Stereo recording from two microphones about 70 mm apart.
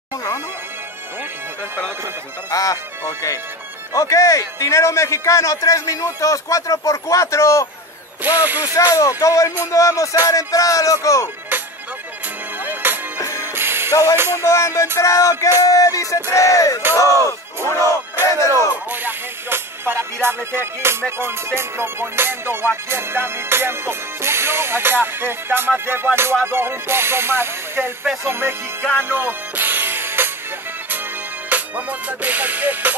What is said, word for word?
grabando? No, estoy esperando que me presentaras. Ah, ok. Ok, dinero mexicano, tres minutos, cuatro por cuatro. Juego cruzado, todo el mundo vamos a dar entrada, loco. Todo el mundo dando entrada, ¿qué? Dice tres, dos, uno, préndelo. Ahora entro para tirarles de aquí, me concentro poniendo, aquí está mi tiempo. Su flow acá está más devaluado, un poco más que el peso mexicano. Vamos a dejar que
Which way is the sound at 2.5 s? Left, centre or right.
Left.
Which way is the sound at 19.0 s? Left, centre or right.
Right.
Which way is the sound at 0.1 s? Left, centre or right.
Left.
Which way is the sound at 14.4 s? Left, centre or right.
Left.